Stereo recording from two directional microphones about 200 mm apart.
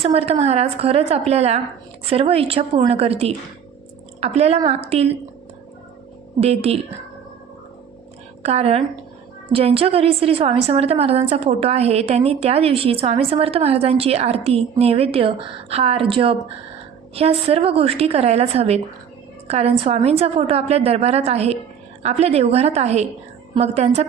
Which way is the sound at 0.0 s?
30° right (ahead or behind).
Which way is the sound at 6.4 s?
30° right (ahead or behind).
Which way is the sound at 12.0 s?
30° right (ahead or behind).